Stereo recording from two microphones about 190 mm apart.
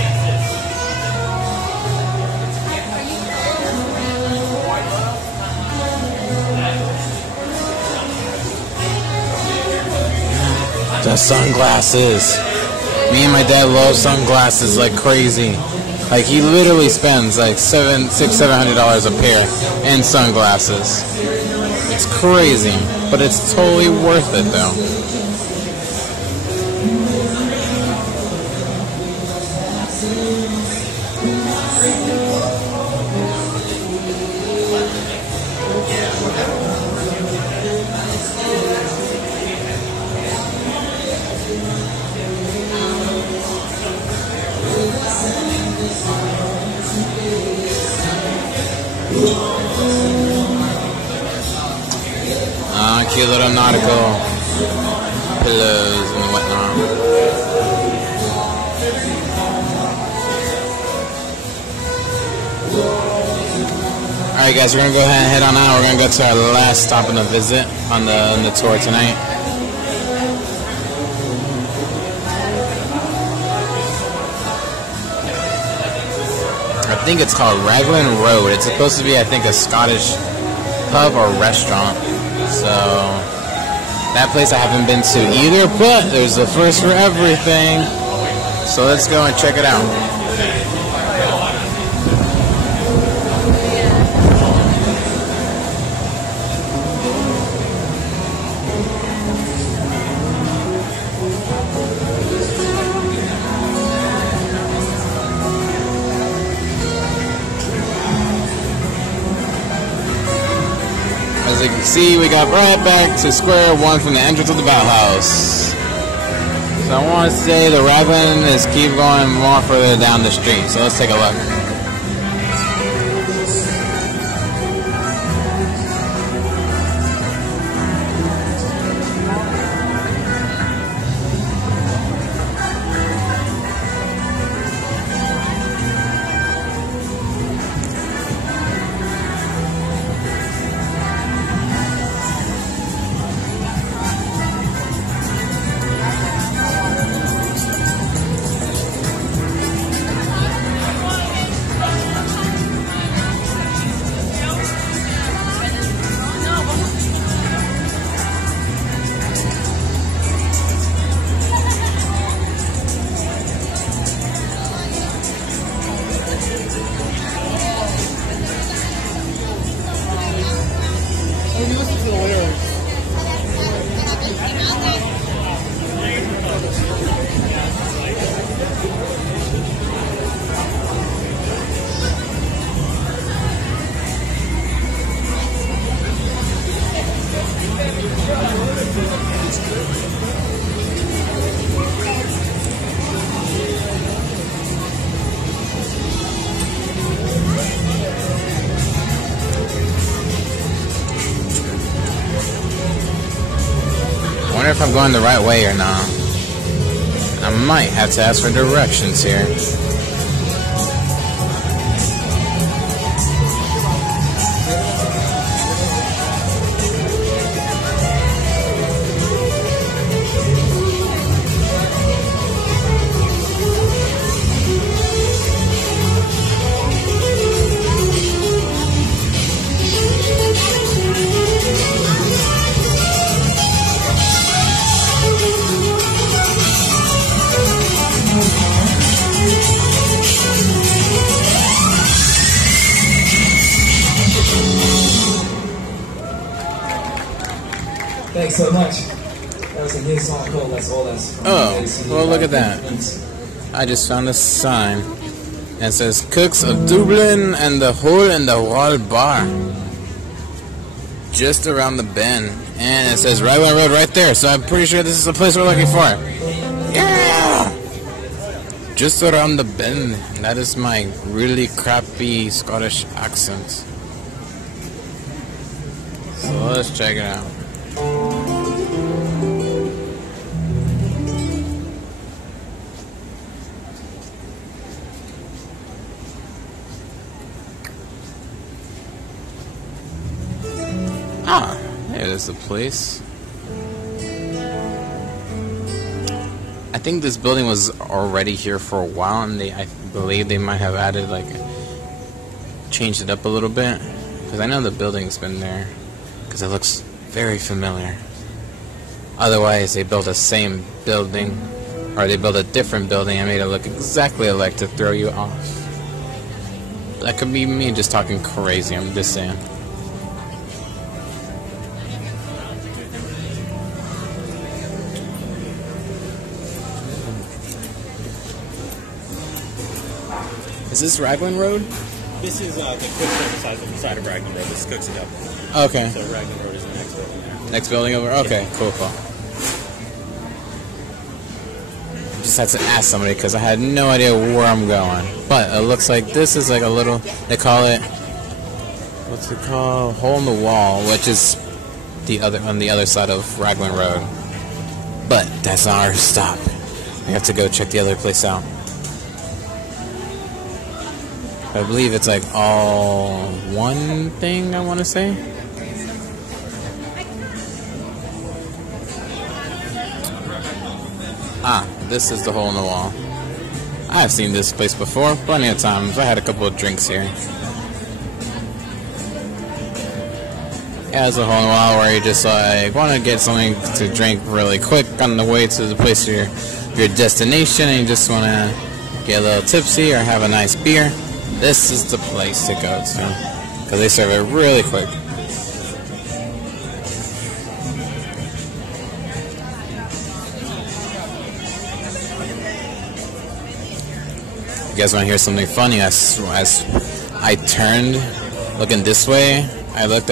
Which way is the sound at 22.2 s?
30° right (ahead or behind).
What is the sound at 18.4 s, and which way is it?
Speech, 20° right (ahead or behind).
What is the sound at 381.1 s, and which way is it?
Speech, 30° right (ahead or behind).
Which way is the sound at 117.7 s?
30° right (ahead or behind).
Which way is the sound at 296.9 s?
15° right (ahead or behind).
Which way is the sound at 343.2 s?
35° right (ahead or behind).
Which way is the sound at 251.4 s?
15° right (ahead or behind).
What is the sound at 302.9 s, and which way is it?
Speech, 15° right (ahead or behind).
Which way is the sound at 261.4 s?
15° right (ahead or behind).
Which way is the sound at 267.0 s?
20° right (ahead or behind).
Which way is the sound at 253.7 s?
20° right (ahead or behind).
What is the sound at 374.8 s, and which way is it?
Speech, 30° right (ahead or behind).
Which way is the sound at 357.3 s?
30° right (ahead or behind).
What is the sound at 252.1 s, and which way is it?
Speech, 25° right (ahead or behind).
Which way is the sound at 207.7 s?
15° right (ahead or behind).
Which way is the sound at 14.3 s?
25° right (ahead or behind).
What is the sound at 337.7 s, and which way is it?
Speech, 35° right (ahead or behind).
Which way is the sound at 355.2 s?
35° right (ahead or behind).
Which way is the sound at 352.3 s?
35° right (ahead or behind).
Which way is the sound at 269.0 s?
30° right (ahead or behind).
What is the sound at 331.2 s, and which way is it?
Speech, 40° right (ahead or behind).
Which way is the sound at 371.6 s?
15° right (ahead or behind).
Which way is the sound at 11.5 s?
25° right (ahead or behind).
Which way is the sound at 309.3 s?
20° right (ahead or behind).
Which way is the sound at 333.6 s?
50° right (ahead or behind).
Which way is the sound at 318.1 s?
30° right (ahead or behind).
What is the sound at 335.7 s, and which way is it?
A man's voice, 30° right (ahead or behind).